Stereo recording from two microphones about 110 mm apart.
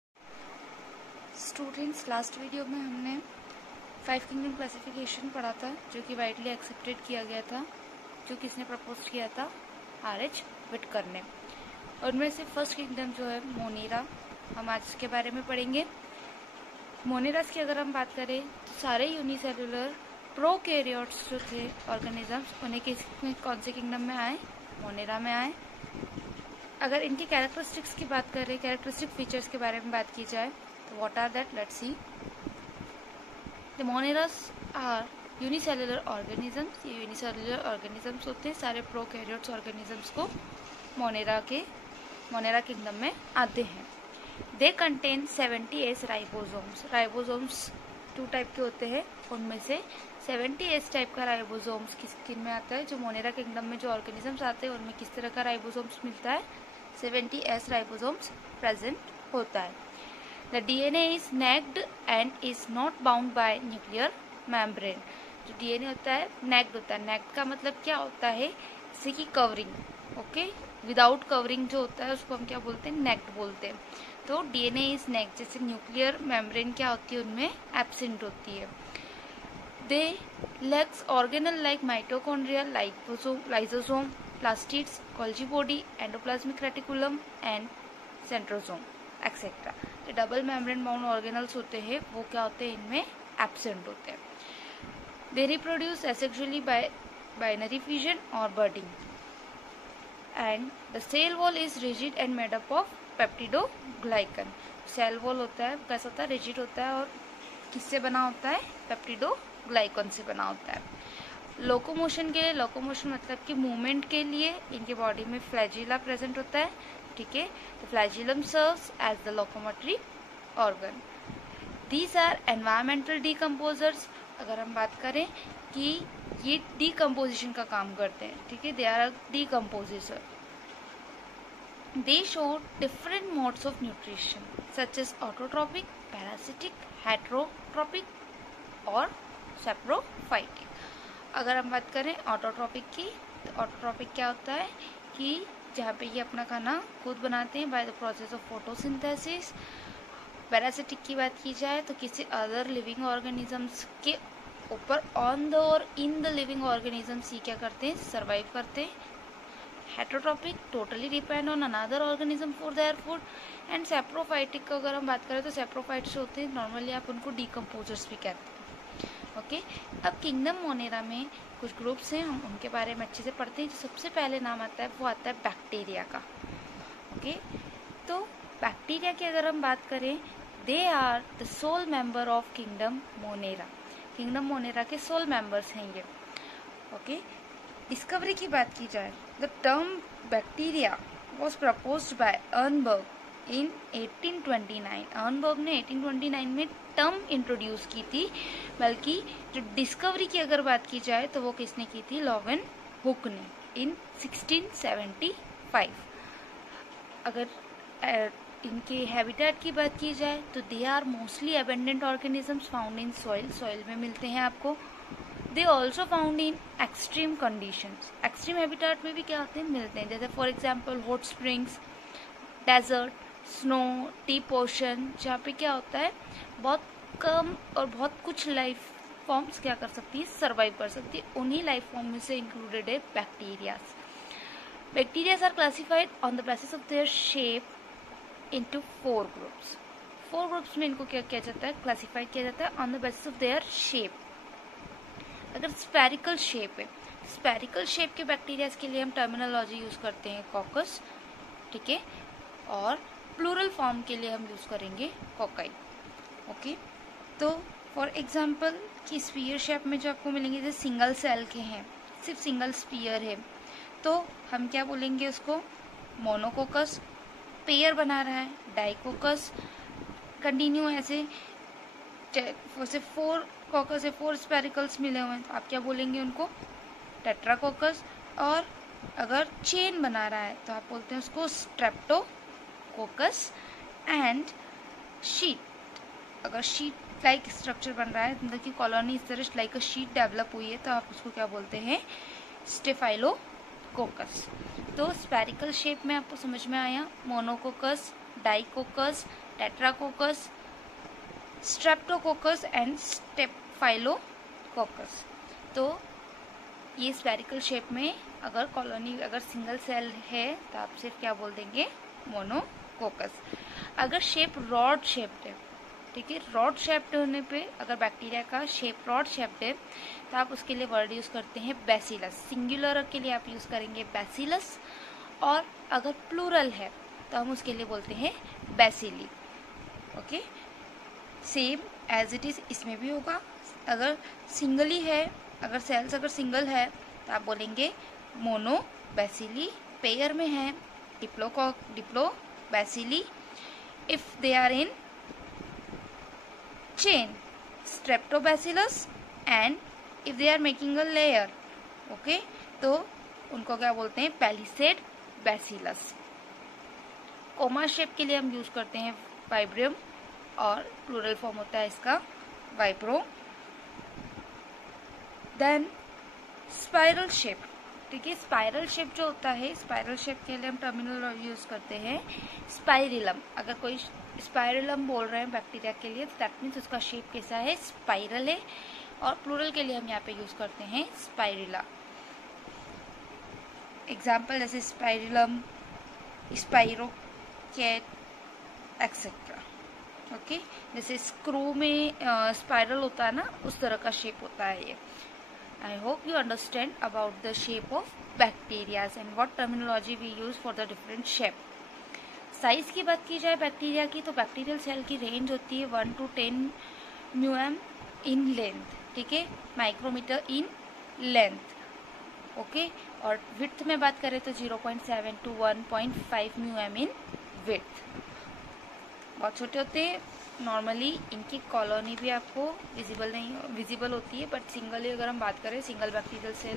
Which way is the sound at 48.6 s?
20° right (ahead or behind).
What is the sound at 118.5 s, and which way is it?
A woman's voice, 5° right (ahead or behind).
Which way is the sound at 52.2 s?
35° right (ahead or behind).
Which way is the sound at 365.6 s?
10° right (ahead or behind).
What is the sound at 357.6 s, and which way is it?
A woman's voice, 10° right (ahead or behind).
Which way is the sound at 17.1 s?
20° right (ahead or behind).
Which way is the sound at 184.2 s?
15° right (ahead or behind).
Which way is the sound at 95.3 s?
10° right (ahead or behind).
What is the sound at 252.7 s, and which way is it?
Speech, centre (ahead or behind).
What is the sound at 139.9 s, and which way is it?
A woman's voice, 5° right (ahead or behind).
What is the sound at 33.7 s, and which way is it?
A woman's voice, 10° right (ahead or behind).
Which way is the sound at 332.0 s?
5° right (ahead or behind).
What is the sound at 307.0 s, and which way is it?
Speech, 10° right (ahead or behind).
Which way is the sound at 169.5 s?
10° right (ahead or behind).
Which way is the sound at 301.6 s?
5° right (ahead or behind).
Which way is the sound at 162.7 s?
5° right (ahead or behind).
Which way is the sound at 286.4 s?
5° right (ahead or behind).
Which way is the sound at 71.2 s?
5° right (ahead or behind).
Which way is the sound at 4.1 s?
20° right (ahead or behind).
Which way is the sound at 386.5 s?
10° right (ahead or behind).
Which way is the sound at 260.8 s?
5° right (ahead or behind).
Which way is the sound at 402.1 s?
15° right (ahead or behind).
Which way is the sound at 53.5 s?
5° right (ahead or behind).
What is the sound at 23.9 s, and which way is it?
A woman's voice, 15° right (ahead or behind).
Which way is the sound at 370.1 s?
15° right (ahead or behind).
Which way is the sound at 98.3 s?
5° right (ahead or behind).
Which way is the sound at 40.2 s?
5° right (ahead or behind).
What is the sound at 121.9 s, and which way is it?
A woman's voice, 10° right (ahead or behind).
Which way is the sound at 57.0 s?
30° right (ahead or behind).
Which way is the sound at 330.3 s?
10° right (ahead or behind).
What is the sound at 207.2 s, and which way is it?
A woman's voice, 10° right (ahead or behind).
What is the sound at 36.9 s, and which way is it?
Speech, centre (ahead or behind).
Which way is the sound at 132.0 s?
10° right (ahead or behind).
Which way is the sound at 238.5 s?
15° right (ahead or behind).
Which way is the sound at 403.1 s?
15° right (ahead or behind).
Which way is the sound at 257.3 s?
5° right (ahead or behind).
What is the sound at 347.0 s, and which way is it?
A woman's voice, 10° right (ahead or behind).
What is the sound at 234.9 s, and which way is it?
A woman's voice, 10° right (ahead or behind).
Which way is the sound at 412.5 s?
15° right (ahead or behind).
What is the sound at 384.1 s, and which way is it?
Speech, 10° right (ahead or behind).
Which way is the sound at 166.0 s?
5° right (ahead or behind).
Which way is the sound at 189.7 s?
20° right (ahead or behind).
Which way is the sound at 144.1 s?
10° right (ahead or behind).